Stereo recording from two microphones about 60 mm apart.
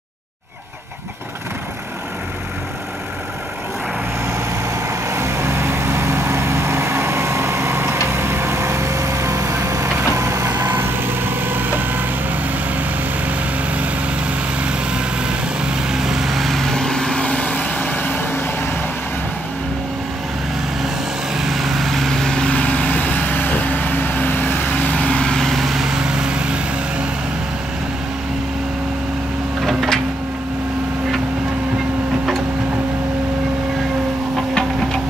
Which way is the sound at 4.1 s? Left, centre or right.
Right.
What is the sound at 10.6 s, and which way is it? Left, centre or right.
Vehicle, right.